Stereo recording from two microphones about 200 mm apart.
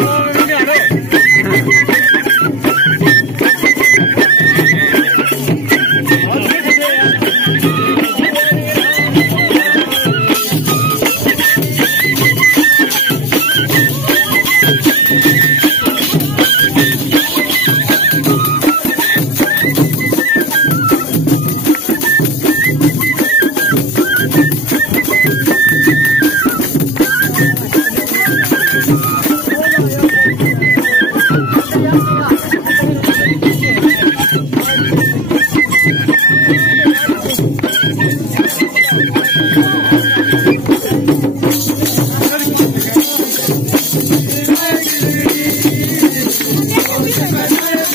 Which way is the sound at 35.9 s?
45° left (ahead or behind).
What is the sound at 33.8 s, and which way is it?
Music, 50° left (ahead or behind).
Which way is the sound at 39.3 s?
50° left (ahead or behind).